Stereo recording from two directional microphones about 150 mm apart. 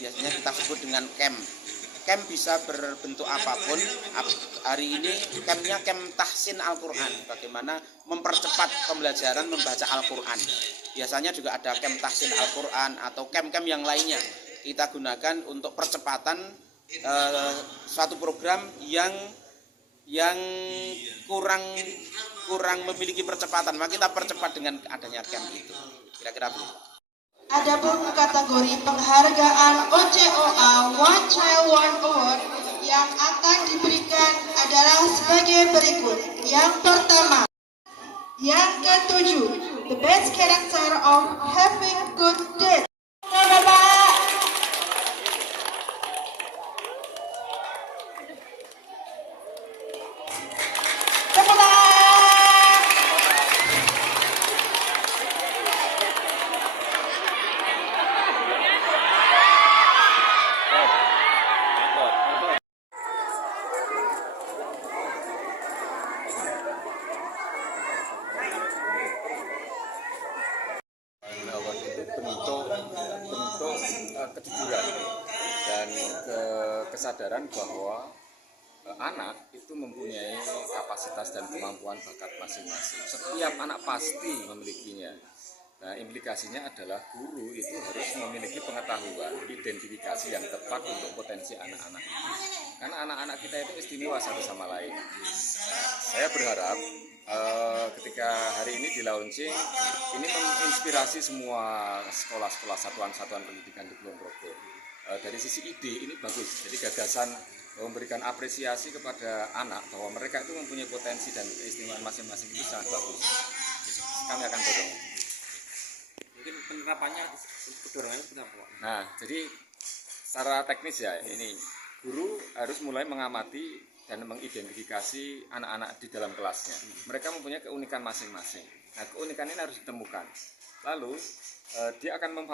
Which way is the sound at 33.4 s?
50° left (ahead or behind).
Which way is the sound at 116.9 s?
90° right.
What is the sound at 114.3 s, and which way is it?
Speech, 5° left (ahead or behind).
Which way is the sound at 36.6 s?
50° left (ahead or behind).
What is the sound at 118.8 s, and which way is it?
Speech, centre (ahead or behind).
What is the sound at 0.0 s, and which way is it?
A man's voice, 15° left (ahead or behind).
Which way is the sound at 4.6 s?
15° left (ahead or behind).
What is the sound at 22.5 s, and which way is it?
A man's voice, 10° left (ahead or behind).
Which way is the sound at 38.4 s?
50° left (ahead or behind).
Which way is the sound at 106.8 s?
5° left (ahead or behind).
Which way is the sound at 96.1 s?
5° left (ahead or behind).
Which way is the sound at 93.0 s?
10° left (ahead or behind).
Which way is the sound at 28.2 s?
50° left (ahead or behind).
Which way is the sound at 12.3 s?
10° right (ahead or behind).